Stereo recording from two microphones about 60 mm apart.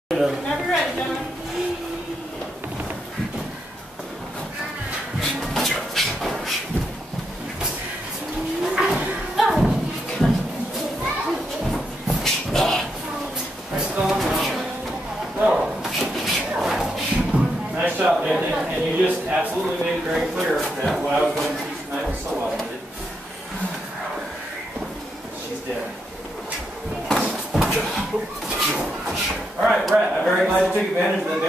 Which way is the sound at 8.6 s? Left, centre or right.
Centre.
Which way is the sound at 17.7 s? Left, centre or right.
Right.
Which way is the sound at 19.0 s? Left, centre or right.
Right.